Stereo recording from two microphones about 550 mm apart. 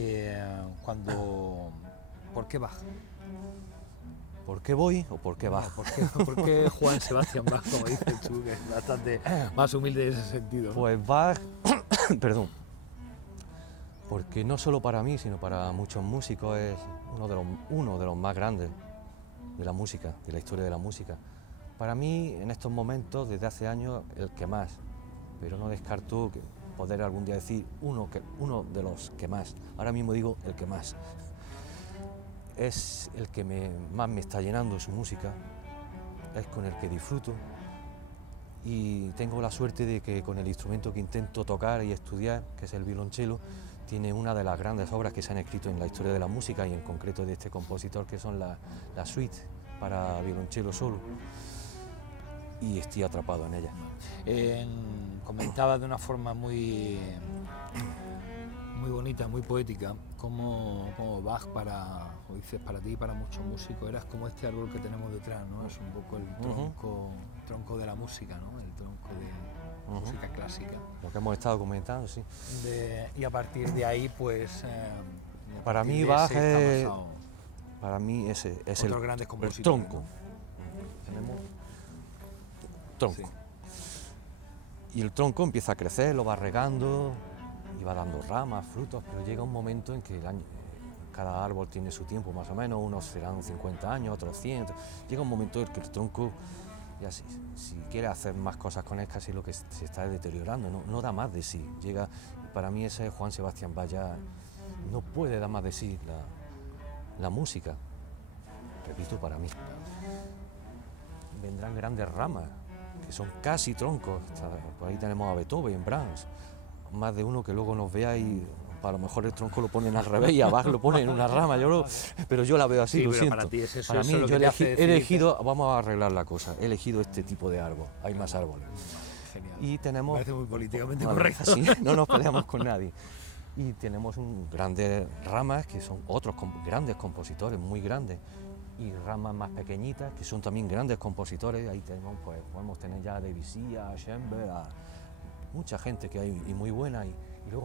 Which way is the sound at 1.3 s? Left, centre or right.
Left.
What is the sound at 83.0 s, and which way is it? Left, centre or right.
Speech, right.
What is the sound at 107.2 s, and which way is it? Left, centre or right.
Speech, right.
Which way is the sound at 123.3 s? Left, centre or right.
Left.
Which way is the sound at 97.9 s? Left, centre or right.
Right.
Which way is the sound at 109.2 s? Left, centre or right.
Right.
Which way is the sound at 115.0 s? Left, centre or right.
Right.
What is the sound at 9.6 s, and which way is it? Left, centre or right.
Speech, left.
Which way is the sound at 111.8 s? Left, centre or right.
Right.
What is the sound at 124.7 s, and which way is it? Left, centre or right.
Speech, right.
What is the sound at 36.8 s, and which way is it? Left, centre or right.
Speech, right.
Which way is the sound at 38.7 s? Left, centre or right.
Right.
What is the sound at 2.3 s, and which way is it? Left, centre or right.
Speech, left.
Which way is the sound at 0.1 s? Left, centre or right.
Left.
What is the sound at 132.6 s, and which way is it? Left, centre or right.
Speech, right.